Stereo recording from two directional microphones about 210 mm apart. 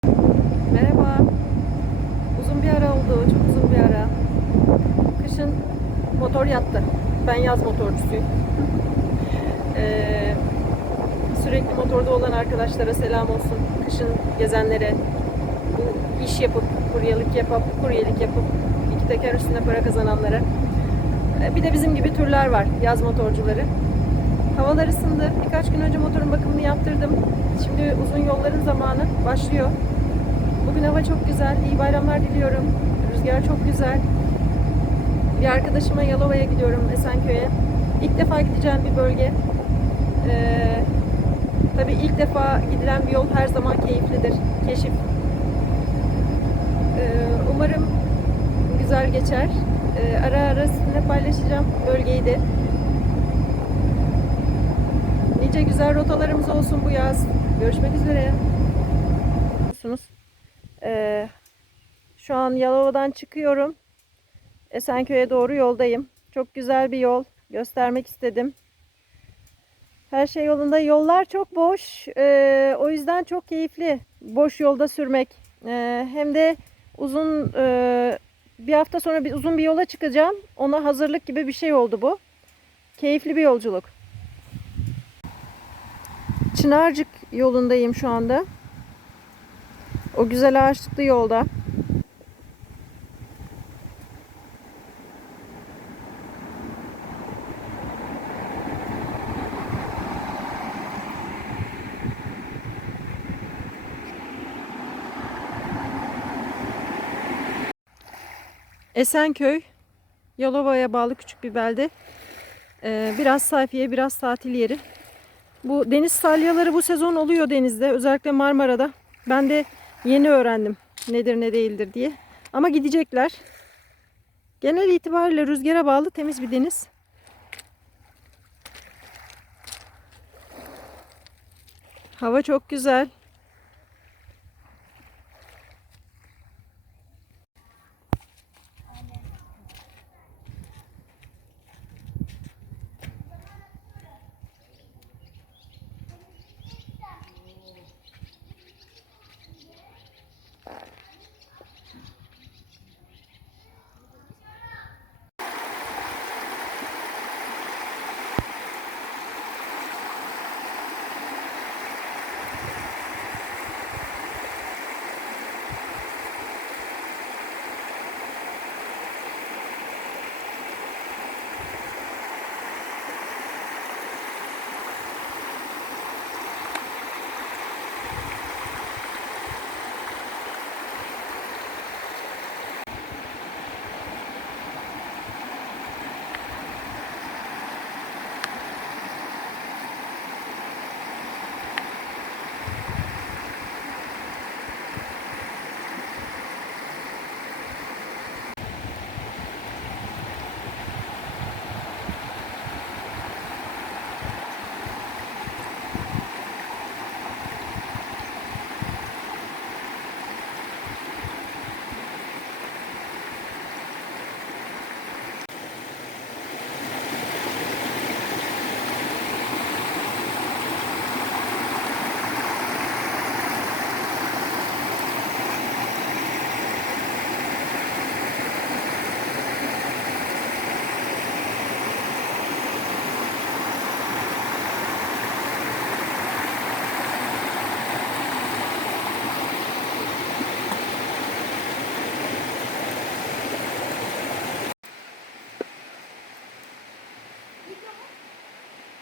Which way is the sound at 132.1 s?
Centre (ahead or behind).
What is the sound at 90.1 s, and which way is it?
Speech, 5° left (ahead or behind).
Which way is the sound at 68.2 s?
5° left (ahead or behind).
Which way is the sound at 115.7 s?
5° left (ahead or behind).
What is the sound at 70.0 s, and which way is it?
Speech, 5° left (ahead or behind).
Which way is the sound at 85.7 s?
40° left (ahead or behind).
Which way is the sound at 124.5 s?
Centre (ahead or behind).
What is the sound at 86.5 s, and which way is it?
Speech, centre (ahead or behind).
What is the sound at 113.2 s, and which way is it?
Speech, 5° left (ahead or behind).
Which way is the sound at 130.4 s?
20° right (ahead or behind).